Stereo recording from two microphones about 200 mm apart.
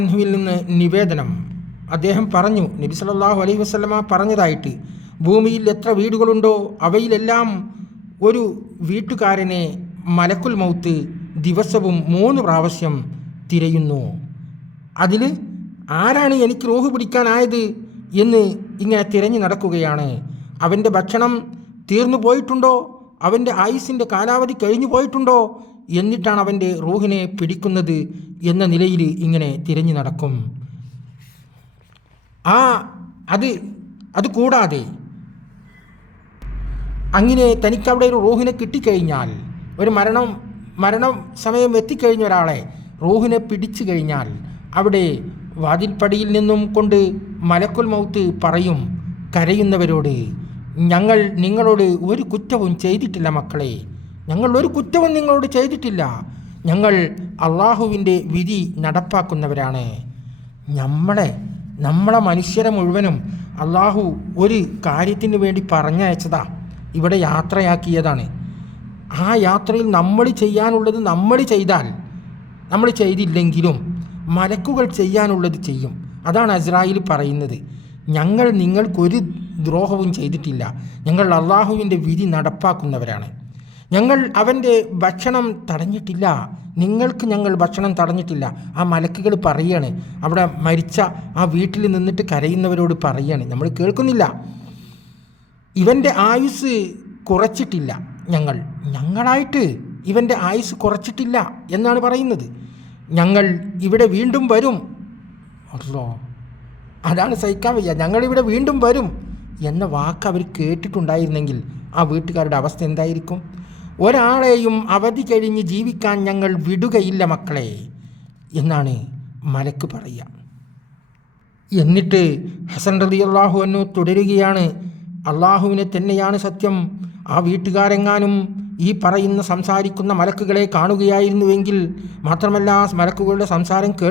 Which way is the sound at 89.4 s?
20° left (ahead or behind).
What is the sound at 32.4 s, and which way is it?
A man's voice, 25° left (ahead or behind).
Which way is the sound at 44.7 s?
25° left (ahead or behind).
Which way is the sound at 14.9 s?
20° left (ahead or behind).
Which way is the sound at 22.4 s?
35° left (ahead or behind).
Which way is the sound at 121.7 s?
20° left (ahead or behind).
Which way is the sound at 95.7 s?
30° left (ahead or behind).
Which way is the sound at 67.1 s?
25° left (ahead or behind).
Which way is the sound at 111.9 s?
25° left (ahead or behind).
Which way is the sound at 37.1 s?
25° left (ahead or behind).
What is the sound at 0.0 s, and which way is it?
A man's voice, 35° left (ahead or behind).